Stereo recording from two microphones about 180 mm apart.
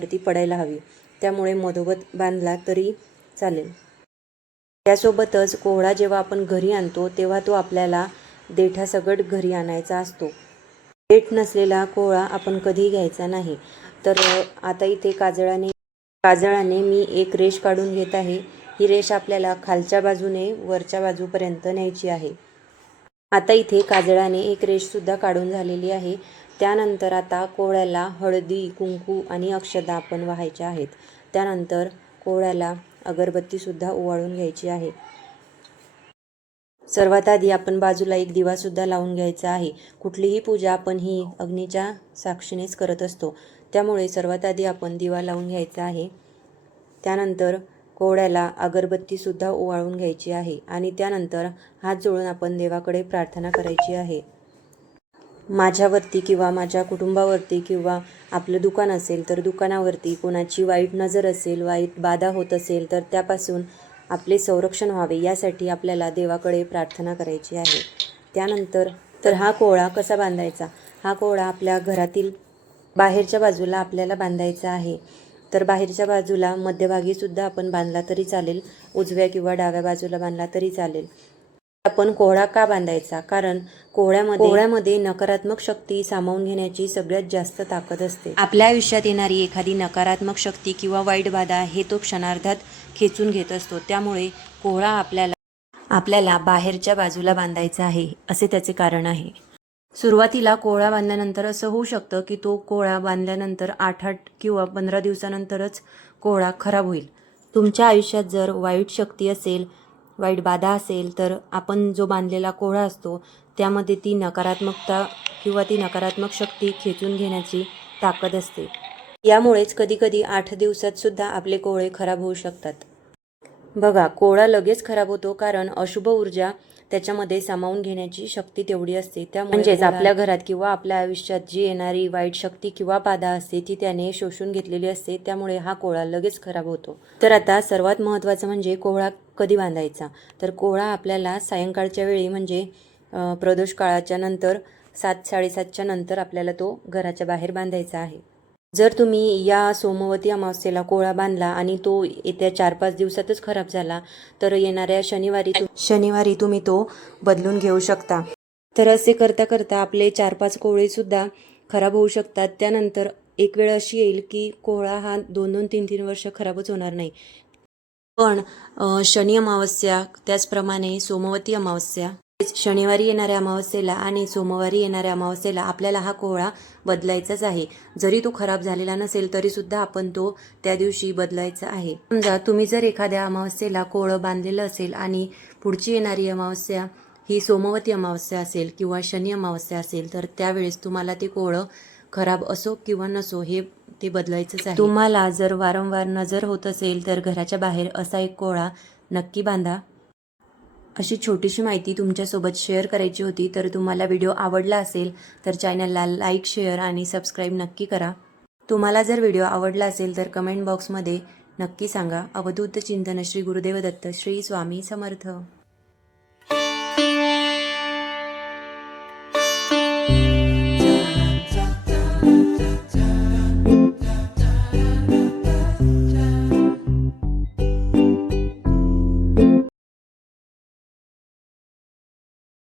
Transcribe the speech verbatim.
वरती पडायला हवी, त्यामुळे मधोमध बांधला तरी चालेल. त्यासोबतच कोहळा जेव्हा आपण घरी आणतो तेव्हा तो आपल्याला देठासकट घरी आणायचा असतो. देठ नसलेला कोहळा आपण कधी घ्यायचा नाही. तर आता इथे काजळाने काजळाने मी एक रेष काढून घेत आहे. ही रेष आपल्याला खालच्या बाजूने वरच्या बाजूपर्यंत न्यायची आहे. आता इथे काजळाने एक रेषसुद्धा काढून झालेली आहे. त्यानंतर आता कोहळ्याला हळदी, कुंकू आणि अक्षता आपण वाहायच्या आहेत. त्यानंतर कोहळ्याला अगरबत्तीसुद्धा ओवाळून घ्यायची आहे. सर्वात आधी आपण बाजूला एक दिवासुद्धा लावून घ्यायचा आहे. कुठलीही पूजा आपण ही अग्नीच्या साक्षीनेच करत असतो, त्यामुळे सर्वात आधी आपण दिवा लावून घ्यायचा आहे. त्यानंतर कोहळ्याला अगरबत्तीसुद्धा ओवाळून घ्यायची आहे आणि त्यानंतर हात जोडून आपण देवाकडे प्रार्थना करायची आहे. माझ्यावरती किंवा माझ्या कुटुंबावरती किंवा आपलं दुकान असेल तर दुकानावरती कोणाची वाईट नजर असेल, वाईट बाधा होत असेल तर त्यापासून आपले संरक्षण व्हावे यासाठी आपल्याला देवाकडे प्रार्थना करायची आहे. त्यानंतर तर हा कोहळा कसा बांधायचा? हा कोहळा आपल्या घरातील बाहेरच्या बाजूला आपल्याला बांधायचा आहे. तर बाहेरच्या बाजूला मध्यभागीसुद्धा आपण बांधला तरी चालेल, उजव्या किंवा डाव्या बाजूला बांधला तरी चालेल. आपण कोहळा का बांधायचा? कारण कोहळ्यामध्ये कोहळ्यामध्ये नकारात्मक शक्ती सामावून घेण्याची सगळ्यात जास्त ताकद असते. आपल्या आयुष्यात येणारी एखादी नकारात्मक शक्ती किंवा वाईट बाधा हे तो क्षणार्धात खेचून घेत असतो. त्यामुळे कोहळा आपल्याला आपल्याला बाहेरच्या बाजूला बांधायचा आहे, असे त्याचे कारण आहे. सुरुवातीला कोहळा बांधल्यानंतर असं होऊ शकतं की तो कोहळा बांधल्यानंतर आठ आठ किंवा पंधरा दिवसानंतरच कोहळा खराब होईल. तुमच्या आयुष्यात जर वाईट शक्ती असेल, वाईट बाधा असेल तर आपण जो बांधलेला कोहळा असतो त्यामध्ये ती नकारात्मकता किंवा ती नकारात्मक शक्ती खेचून घेण्याची ताकद असते. यामुळेच कधीकधी आठ दिवसात सुद्धा आपले कोहळे खराब होऊ शकतात. बघा, कोहळा लगेच खराब होतो कारण अशुभ ऊर्जा त्याच्यामध्ये सामावून घेण्याची शक्ती तेवढी असते. त्यामुळे म्हणजेच आपल्या घरात किंवा आपल्या आयुष्यात जी येणारी वाईट शक्ती किंवा बाधा असते ती त्याने शोषून घेतलेली असते. त्यामुळे हा कोहळा लगेच खराब होतो. तर आता सर्वात महत्त्वाचं म्हणजे कोहळा कधी बांधायचा? तर कोहळा आपल्याला सायंकाळच्या वेळी म्हणजे प्रदोष काळाच्या नंतर सात साडेसातच्या नंतर आपल्याला तो घराच्या बाहेर बांधायचा आहे. जर तुम्ही या सोमवती अमावस्येला कोहळा बांधला आणि तो येत्या चार पाच दिवसातच खराब झाला तर येणाऱ्या शनिवारी शनिवारी तुम्ही तो बदलून घेऊ शकता. तर असे करता करता आपले चार पाच कोहळेसुद्धा खराब होऊ शकतात. त्यानंतर एक वेळ अशी येईल की कोहळा हा दोन दोन तीन तीन वर्ष खराबच होणार नाही. पण शनी अमावस्या, त्याचप्रमाणे सोमवती अमावस्या, शनिवारी येणाऱ्या अमावस्येला आणि सोमवारी येणाऱ्या अमावस्येला आपल्याला हा कोहळा बदलायचाच आहे. जरी तो खराब झालेला नसेल तरी सुद्धा आपण तो त्या दिवशी बदलायचा आहे. समजा तुम्ही जर एखाद्या अमावस्येला कोहळं बांधलेलं असेल आणि पुढची येणारी अमावस्या ही सोमवती अमावस्या असेल किंवा शनी अमावस्या असेल तर त्यावेळेस तुम्हाला ते कोहळं खराब असो किंवा नसो हे ते बदलायचंच आहे. तुम्हाला जर वारंवार नजर होत असेल तर घराच्या बाहेर असा एक कोहळा नक्की बांधा. अशी छोटीशी माहिती तुमच्यासोबत शेअर करायची होती. तर तुम्हाला व्हिडिओ आवडला असेल तर चॅनलला लाईक, शेअर आणि सबस्क्राईब नक्की करा. तुम्हाला जर व्हिडिओ आवडला असेल तर कमेंट बॉक्समध्ये नक्की सांगा. अवधूत चिंतन श्री गुरुदेव दत्त श्री स्वामी समर्थ.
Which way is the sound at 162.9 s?
20° right (ahead or behind).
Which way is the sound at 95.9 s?
40° right (ahead or behind).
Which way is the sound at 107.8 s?
Centre (ahead or behind).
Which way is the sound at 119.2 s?
10° right (ahead or behind).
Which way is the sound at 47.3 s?
5° right (ahead or behind).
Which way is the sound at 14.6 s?
10° right (ahead or behind).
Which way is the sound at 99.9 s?
20° right (ahead or behind).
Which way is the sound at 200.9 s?
20° right (ahead or behind).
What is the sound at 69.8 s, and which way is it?
Speech, 10° right (ahead or behind).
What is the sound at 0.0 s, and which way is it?
A woman's voice, 5° right (ahead or behind).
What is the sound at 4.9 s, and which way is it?
Speech, 10° right (ahead or behind).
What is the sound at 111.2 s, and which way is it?
Speech, centre (ahead or behind).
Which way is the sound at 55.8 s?
10° right (ahead or behind).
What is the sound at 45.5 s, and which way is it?
Speech, 10° left (ahead or behind).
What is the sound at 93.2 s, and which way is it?
Speech, 10° right (ahead or behind).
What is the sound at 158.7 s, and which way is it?
Speech, 20° right (ahead or behind).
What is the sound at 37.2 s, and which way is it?
A woman's voice, 5° right (ahead or behind).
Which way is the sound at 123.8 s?
10° right (ahead or behind).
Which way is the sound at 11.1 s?
10° right (ahead or behind).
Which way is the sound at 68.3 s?
5° right (ahead or behind).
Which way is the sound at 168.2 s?
25° right (ahead or behind).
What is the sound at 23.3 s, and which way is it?
A woman's voice, 10° right (ahead or behind).